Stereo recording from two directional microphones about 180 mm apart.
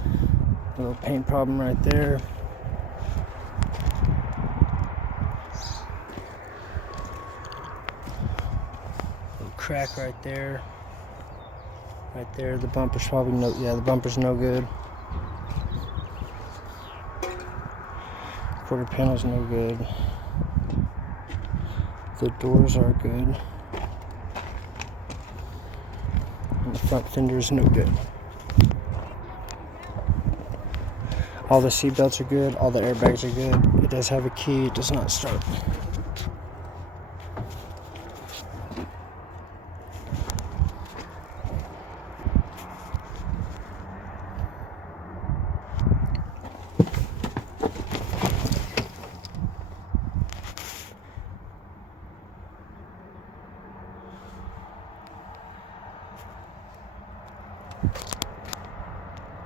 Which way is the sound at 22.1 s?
30° right (ahead or behind).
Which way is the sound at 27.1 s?
40° right (ahead or behind).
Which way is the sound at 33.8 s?
15° right (ahead or behind).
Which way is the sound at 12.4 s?
5° right (ahead or behind).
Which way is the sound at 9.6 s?
Centre (ahead or behind).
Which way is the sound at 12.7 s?
20° right (ahead or behind).